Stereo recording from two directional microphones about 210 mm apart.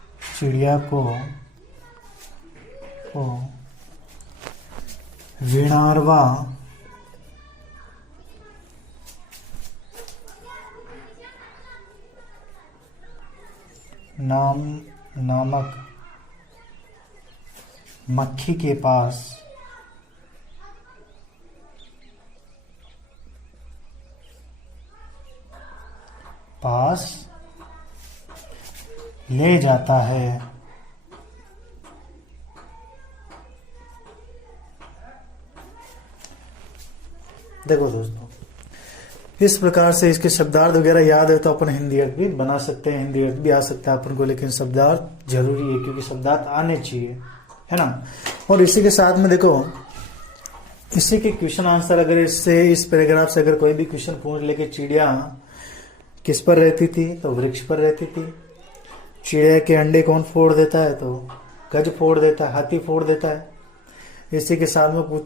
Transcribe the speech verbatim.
चिड़िया को को वीणारवा नाम नामक मक्खी के पास पास ले जाता है। देखो दोस्तों, इस प्रकार से इसके शब्दार्थ वगैरह याद है तो अपन हिंदी अर्थ भी बना सकते हैं, हिंदी अर्थ भी आ सकता है अपन को, लेकिन शब्दार्थ जरूरी है क्योंकि शब्दार्थ आने चाहिए, है ना। और इसी के साथ में देखो, इसी के क्वेश्चन आंसर अगर इससे इस पैराग्राफ से अगर कोई भी क्वेश्चन पूछ ले कि चिड़िया किस पर रहती थी तो वृक्ष पर रहती थी, चिड़िया के अंडे कौन फोड़ देता है तो गज फोड़ देता है, हाथी फोड़ देता है। इसी के साथ में पूछ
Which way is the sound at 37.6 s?
45° left (ahead or behind).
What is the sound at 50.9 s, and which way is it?
Speech, 40° left (ahead or behind).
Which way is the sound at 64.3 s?
45° left (ahead or behind).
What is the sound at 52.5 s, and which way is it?
Speech, 50° left (ahead or behind).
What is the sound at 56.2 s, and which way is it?
Speech, 40° left (ahead or behind).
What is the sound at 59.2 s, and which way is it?
Speech, 40° left (ahead or behind).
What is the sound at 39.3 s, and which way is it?
Speech, 50° left (ahead or behind).